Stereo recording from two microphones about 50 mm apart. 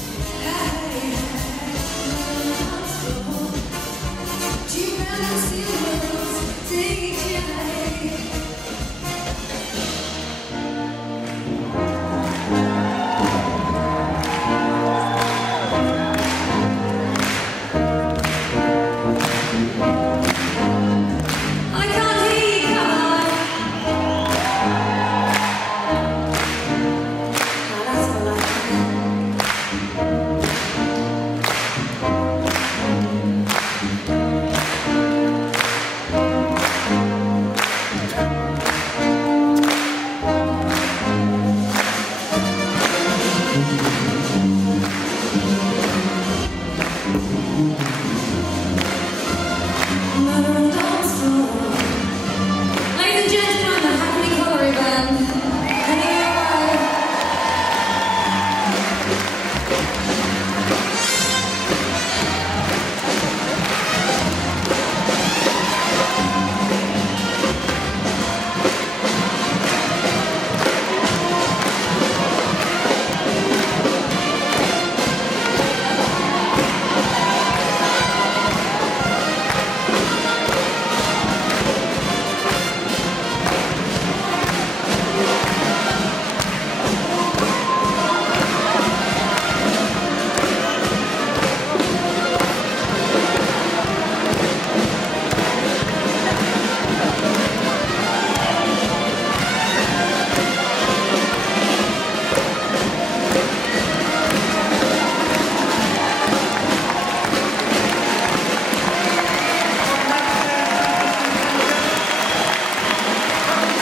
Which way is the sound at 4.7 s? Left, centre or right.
Centre.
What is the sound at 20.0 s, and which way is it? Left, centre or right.
Music, left.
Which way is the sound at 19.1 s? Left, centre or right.
Centre.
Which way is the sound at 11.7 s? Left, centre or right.
Centre.